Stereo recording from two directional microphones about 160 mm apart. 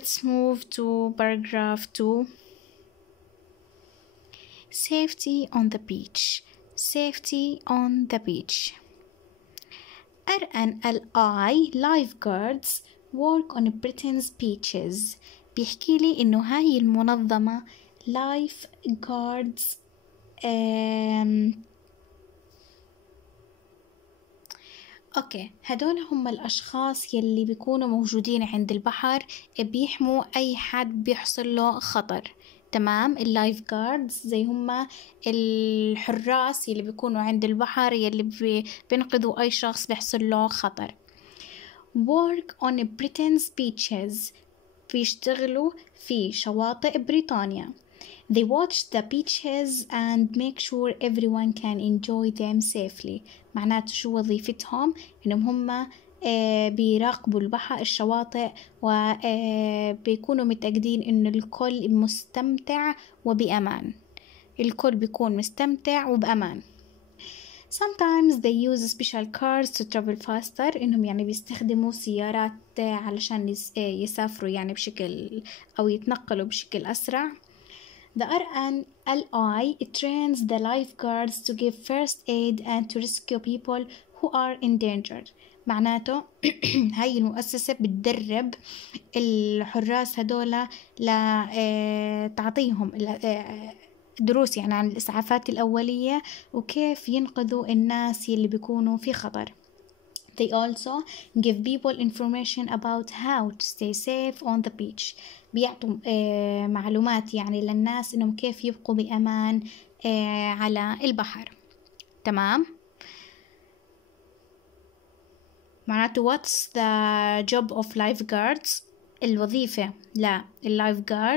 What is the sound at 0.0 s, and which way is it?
Speech, 50° left (ahead or behind).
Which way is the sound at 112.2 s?
65° left (ahead or behind).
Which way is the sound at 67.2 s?
40° left (ahead or behind).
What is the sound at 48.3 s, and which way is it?
Speech, 35° left (ahead or behind).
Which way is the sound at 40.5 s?
50° left (ahead or behind).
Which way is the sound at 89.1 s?
45° left (ahead or behind).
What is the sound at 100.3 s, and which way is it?
Speech, 35° left (ahead or behind).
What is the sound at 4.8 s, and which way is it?
A woman's voice, 60° left (ahead or behind).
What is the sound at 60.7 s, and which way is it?
A woman's voice, 45° left (ahead or behind).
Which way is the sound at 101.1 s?
40° left (ahead or behind).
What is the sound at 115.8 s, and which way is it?
Speech, 50° left (ahead or behind).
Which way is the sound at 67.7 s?
40° left (ahead or behind).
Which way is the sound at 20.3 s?
35° left (ahead or behind).